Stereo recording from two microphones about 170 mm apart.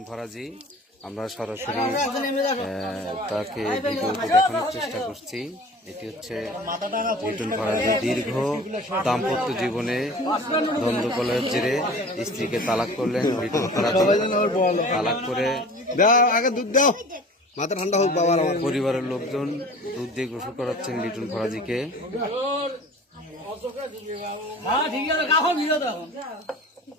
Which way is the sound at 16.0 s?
55° left (ahead or behind).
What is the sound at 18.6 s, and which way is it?
A man's voice, centre (ahead or behind).